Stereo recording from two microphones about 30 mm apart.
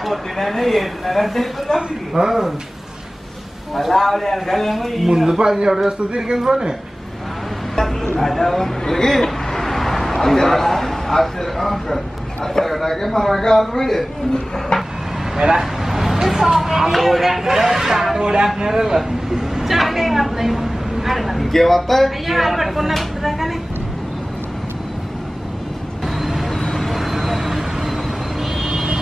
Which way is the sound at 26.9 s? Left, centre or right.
Centre.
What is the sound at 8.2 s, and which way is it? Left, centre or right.
Speech, centre.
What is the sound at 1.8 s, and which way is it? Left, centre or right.
Speech, right.